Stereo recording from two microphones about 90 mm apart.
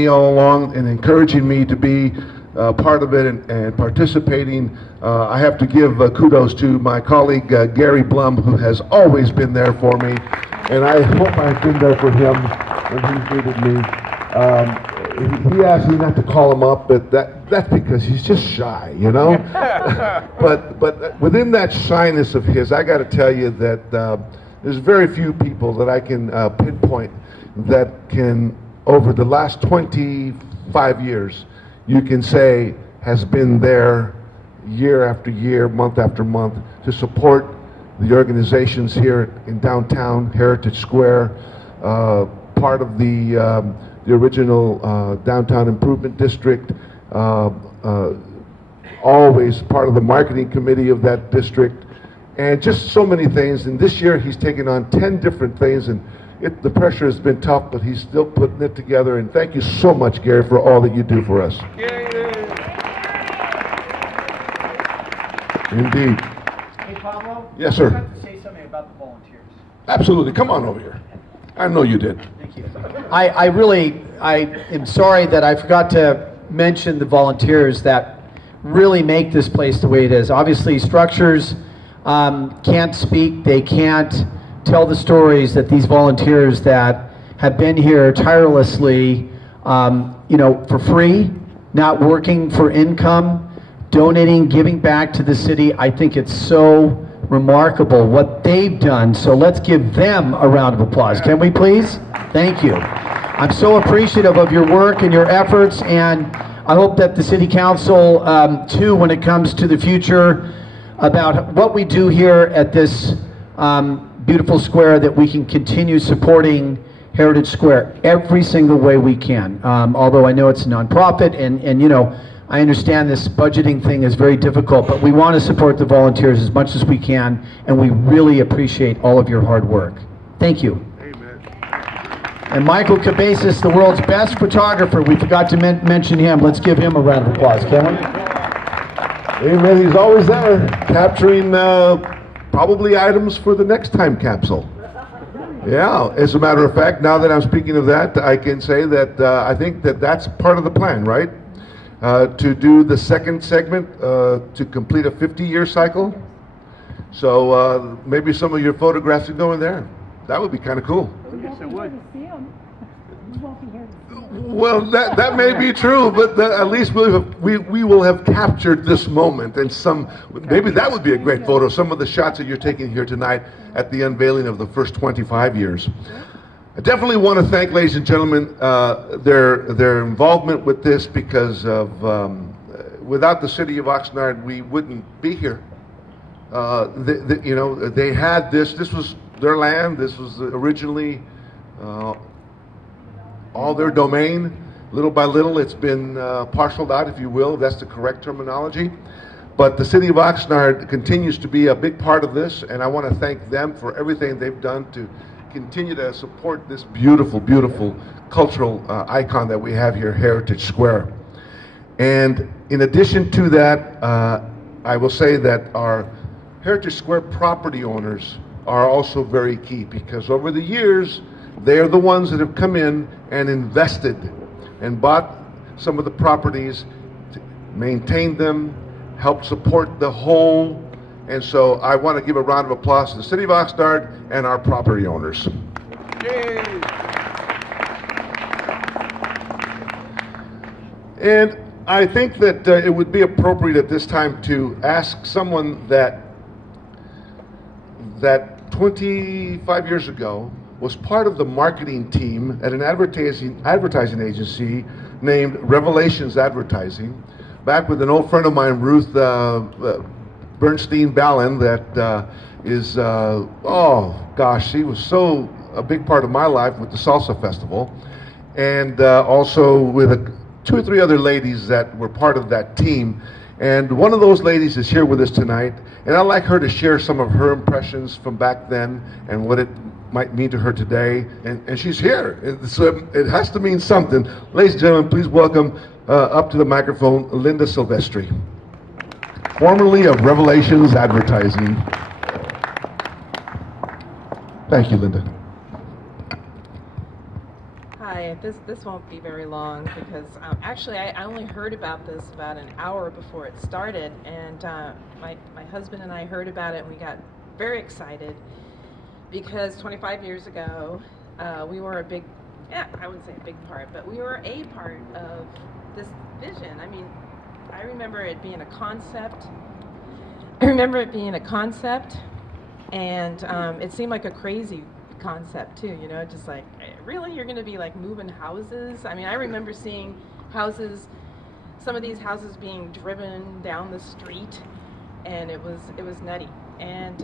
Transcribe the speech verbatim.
all along and encouraging me to be uh, part of it and, and participating. Uh, I have to give uh, kudos to my colleague uh, Gary Blum, who has always been there for me, and I hope I've been there for him when he's needed me. Um, he, he asked me not to call him up, but that, that's because he's just shy, you know? but, but within that shyness of his, I got to tell you that uh, there's very few people that I can uh, pinpoint that can, over the last twenty-five years, you can say has been there year after year, month after month, to support the organizations here in downtown Heritage Square, uh, part of the, um, the original uh, Downtown Improvement District, uh, uh, always part of the marketing committee of that district, and just so many things. And this year he's taken on ten different things, and It, the pressure has been tough, but he's still putting it together. And thank you so much, Gary, for all that you do for us. Indeed. Hey, Pablo? Yes, sir. I have to say something about the volunteers. Absolutely. Come on over here. I know you did. Thank you. I, I really, I am sorry that I forgot to mention the volunteers that really make this place the way it is. Obviously, structures um, can't speak. They can't tell the stories that these volunteers that have been here tirelessly, um, you know, for free, not working for income, donating, giving back to the city. I think it's so remarkable what they've done. So let's give them a round of applause. Can we please? Thank you. I'm so appreciative of your work and your efforts, and I hope that the City Council, um, too, when it comes to the future about what we do here at this um, beautiful square, that we can continue supporting Heritage Square every single way we can. Um, although I know it's a nonprofit, and, and you know, I understand this budgeting thing is very difficult, but we want to support the volunteers as much as we can, and we really appreciate all of your hard work. Thank you. Amen. And Michael Cabezas, the world's best photographer, we forgot to men mention him. Let's give him a round of applause, can we? Amen. He's always there, capturing uh, probably items for the next time capsule. Yeah, as a matter of fact, now that I'm speaking of that, I can say that uh, I think that that's part of the plan, right? Uh, to do the second segment, uh, to complete a fifty year cycle. So uh, maybe some of your photographs can go in there. That would be kind of cool. Yes, it would. Well, that, that may be true, but that, at least we'll have, we, we will have captured this moment, and some, maybe that would be a great photo, some of the shots that you're taking here tonight at the unveiling of the first twenty-five years. I definitely want to thank, ladies and gentlemen, uh, their, their involvement with this, because of, um, without the City of Oxnard, we wouldn't be here. Uh, the, the, you know, they had this, this was their land, this was originally uh, all their domain. Little by little, it's been uh, parceled out, if you will, if that's the correct terminology. But the city of Oxnard continues to be a big part of this, and I want to thank them for everything they've done to continue to support this beautiful, beautiful cultural uh, icon that we have here, Heritage Square. And in addition to that, uh, I will say that our Heritage Square property owners are also very key, because over the years, they are the ones that have come in and invested and bought some of the properties, maintained them, helped support the whole. And so I want to give a round of applause to the city of Oxnard and our property owners. Yay. And I think that uh, it would be appropriate at this time to ask someone that that twenty-five years ago was part of the marketing team at an advertising advertising agency named Revelations Advertising, back with an old friend of mine, Ruth uh, uh, Bernstein Ballin, that uh, is, uh, oh gosh, she was so a big part of my life with the Salsa Festival, and uh, also with a, two or three other ladies that were part of that team. And one of those ladies is here with us tonight, and I'd like her to share some of her impressions from back then and what it might mean to her today. And, and she's here, so it has to mean something. Ladies and gentlemen, please welcome uh, up to the microphone, Linda Silvestri, formerly of Revelations Advertising. Thank you, Linda. Hi, this, this won't be very long, because um, actually I, I only heard about this about an hour before it started, and uh, my, my husband and I heard about it and we got very excited, because twenty-five years ago uh, we were a big, yeah, I wouldn't say a big part, but we were a part of this vision. I mean, I remember it being a concept. I remember it being a concept, and um, it seemed like a crazy concept too, you know, just like, really, you're going to be like moving houses? I mean, I remember seeing houses, some of these houses being driven down the street, and it was it was nutty. And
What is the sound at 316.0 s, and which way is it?
Speech, 55° left (ahead or behind).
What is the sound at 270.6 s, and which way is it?
A man's voice, 45° left (ahead or behind).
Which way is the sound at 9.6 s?
15° left (ahead or behind).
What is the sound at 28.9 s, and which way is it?
Speech, 15° left (ahead or behind).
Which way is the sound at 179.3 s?
20° left (ahead or behind).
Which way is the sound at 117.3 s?
50° left (ahead or behind).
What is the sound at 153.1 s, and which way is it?
A man's voice, 20° left (ahead or behind).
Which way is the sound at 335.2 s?
50° left (ahead or behind).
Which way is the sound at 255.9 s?
45° left (ahead or behind).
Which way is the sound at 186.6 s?
40° left (ahead or behind).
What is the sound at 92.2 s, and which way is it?
A man's voice, 55° left (ahead or behind).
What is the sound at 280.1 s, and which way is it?
A man's voice, 40° left (ahead or behind).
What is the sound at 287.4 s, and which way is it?
A man's voice, 45° left (ahead or behind).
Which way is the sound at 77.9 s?
35° left (ahead or behind).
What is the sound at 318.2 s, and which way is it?
A woman's voice, 50° left (ahead or behind).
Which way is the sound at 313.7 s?
20° left (ahead or behind).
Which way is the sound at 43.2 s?
25° left (ahead or behind).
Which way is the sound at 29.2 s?
25° left (ahead or behind).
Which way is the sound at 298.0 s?
50° left (ahead or behind).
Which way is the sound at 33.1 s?
15° left (ahead or behind).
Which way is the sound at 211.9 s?
45° left (ahead or behind).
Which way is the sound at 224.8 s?
40° left (ahead or behind).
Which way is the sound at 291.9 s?
20° right (ahead or behind).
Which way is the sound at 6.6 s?
35° left (ahead or behind).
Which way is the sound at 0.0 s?
55° left (ahead or behind).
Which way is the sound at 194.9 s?
40° left (ahead or behind).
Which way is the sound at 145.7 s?
35° left (ahead or behind).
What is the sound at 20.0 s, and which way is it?
Speech, 10° left (ahead or behind).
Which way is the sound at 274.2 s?
40° left (ahead or behind).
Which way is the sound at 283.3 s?
45° left (ahead or behind).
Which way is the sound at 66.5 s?
5° left (ahead or behind).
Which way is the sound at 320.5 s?
45° left (ahead or behind).